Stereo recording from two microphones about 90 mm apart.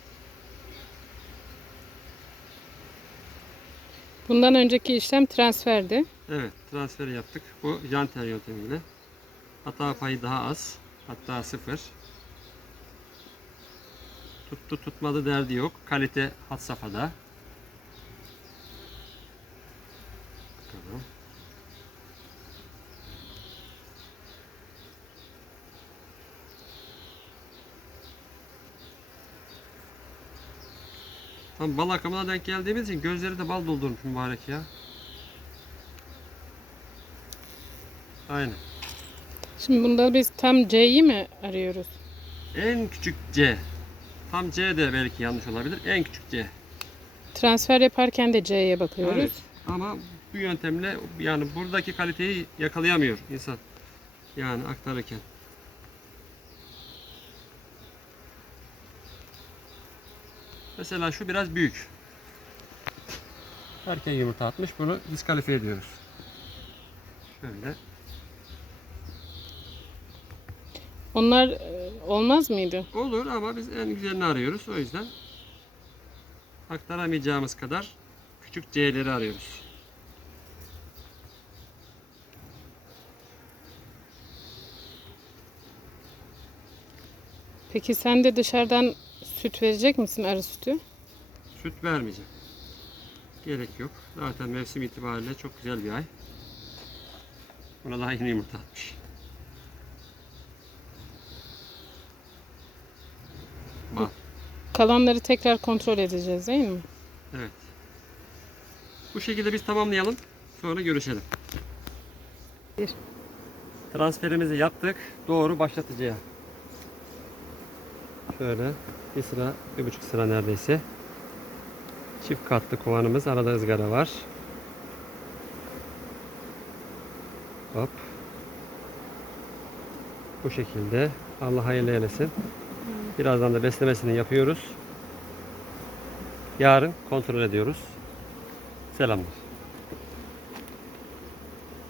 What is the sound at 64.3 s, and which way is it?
Speech, 60° left (ahead or behind).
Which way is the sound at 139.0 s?
20° right (ahead or behind).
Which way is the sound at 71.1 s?
15° right (ahead or behind).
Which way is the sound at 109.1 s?
5° left (ahead or behind).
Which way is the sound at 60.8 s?
Centre (ahead or behind).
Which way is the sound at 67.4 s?
5° left (ahead or behind).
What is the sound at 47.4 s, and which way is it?
Speech, 15° right (ahead or behind).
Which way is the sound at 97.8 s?
5° right (ahead or behind).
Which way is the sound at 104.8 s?
15° right (ahead or behind).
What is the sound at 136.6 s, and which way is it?
Speech, centre (ahead or behind).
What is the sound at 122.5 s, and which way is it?
Speech, 10° right (ahead or behind).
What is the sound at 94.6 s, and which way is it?
Speech, 5° left (ahead or behind).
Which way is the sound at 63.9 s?
35° left (ahead or behind).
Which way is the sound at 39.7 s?
10° right (ahead or behind).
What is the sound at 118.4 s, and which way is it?
Speech, 25° right (ahead or behind).